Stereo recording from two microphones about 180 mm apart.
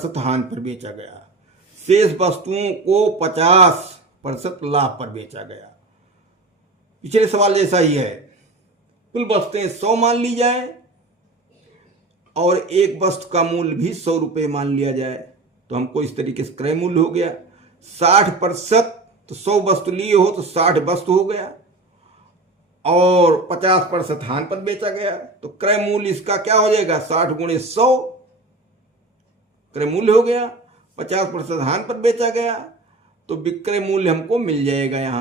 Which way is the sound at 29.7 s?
35° right (ahead or behind).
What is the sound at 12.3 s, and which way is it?
A man's voice, 35° right (ahead or behind).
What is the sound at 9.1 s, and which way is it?
A man's voice, 35° right (ahead or behind).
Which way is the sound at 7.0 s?
35° right (ahead or behind).